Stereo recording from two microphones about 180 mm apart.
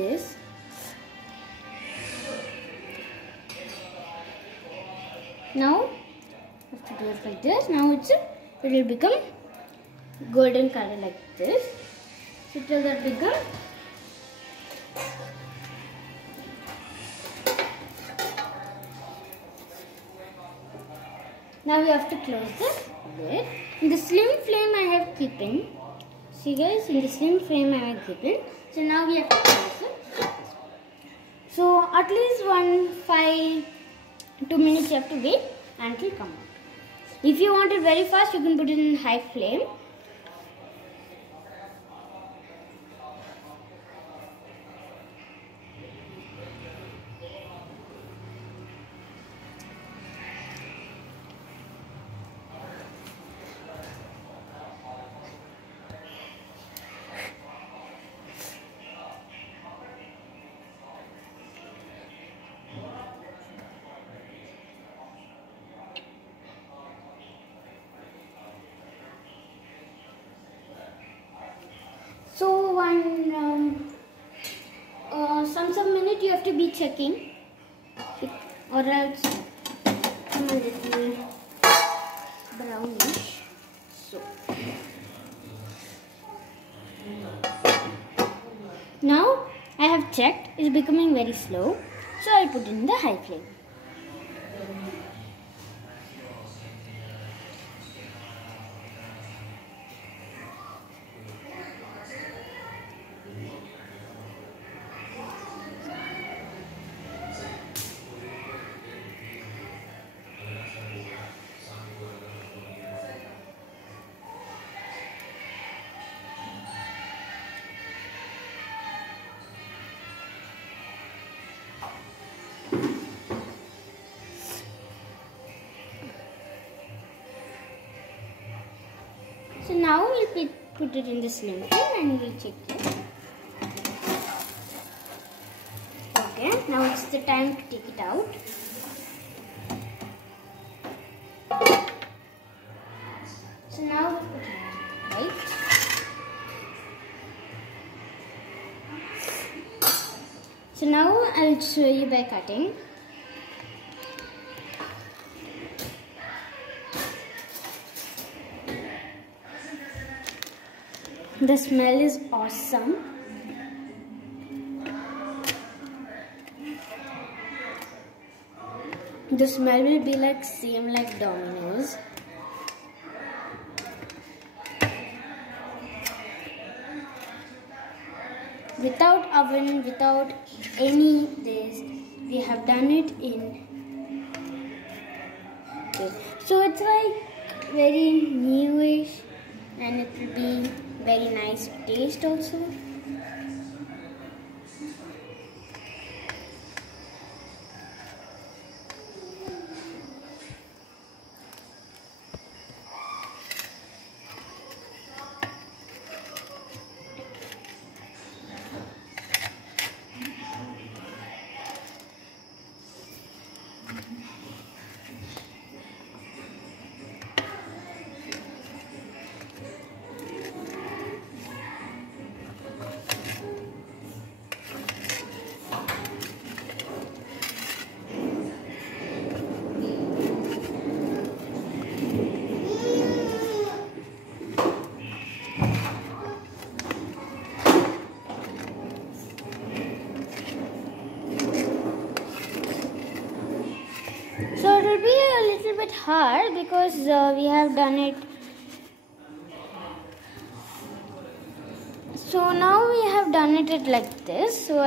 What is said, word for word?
this. Now you have to do it like this. Now it's it will become golden color like this. So till that become now we have to close this lid. In the slim flame I have keeping. See guys, in the slim flame I have keeping. So now we have to close it. So at least one five two minutes you have to wait until it come out. If you want it very fast, you can put it in high flame. So one um, uh, some some minute you have to be checking, or else a little brownish. So now I have checked. It's becoming very slow. So I put it in the high flame. So now we'll put it in the slim flame and we'll check it. Okay, now it's the time to take it out. So now we'll put it right. So now I'll show you by cutting. The smell is awesome. The smell will be like same like Domino's. Without oven, without any this, we have done it in. Okay. So it's like very newish, and it will be very nice taste also. So it will be a little bit hard because uh, we have done it. So now we have done it like this. So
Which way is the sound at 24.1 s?
50° left (ahead or behind).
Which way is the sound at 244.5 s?
10° right (ahead or behind).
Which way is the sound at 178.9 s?
60° left (ahead or behind).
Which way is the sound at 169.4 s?
60° left (ahead or behind).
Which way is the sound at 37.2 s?
35° left (ahead or behind).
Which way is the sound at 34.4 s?
35° left (ahead or behind).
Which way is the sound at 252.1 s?
10° right (ahead or behind).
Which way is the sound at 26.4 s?
45° left (ahead or behind).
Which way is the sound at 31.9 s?
35° left (ahead or behind).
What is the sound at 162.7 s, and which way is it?
A woman's voice, 55° left (ahead or behind).